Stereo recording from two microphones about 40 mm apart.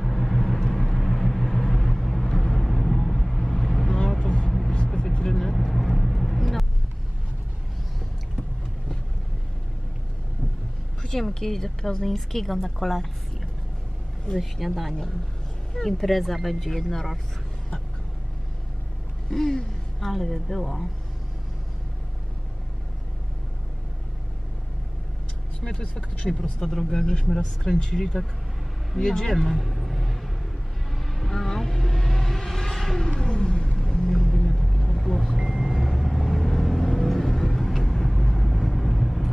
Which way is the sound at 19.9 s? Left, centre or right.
Centre.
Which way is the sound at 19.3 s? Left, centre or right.
Centre.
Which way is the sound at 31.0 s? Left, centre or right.
Centre.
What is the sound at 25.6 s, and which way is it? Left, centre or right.
Speech, centre.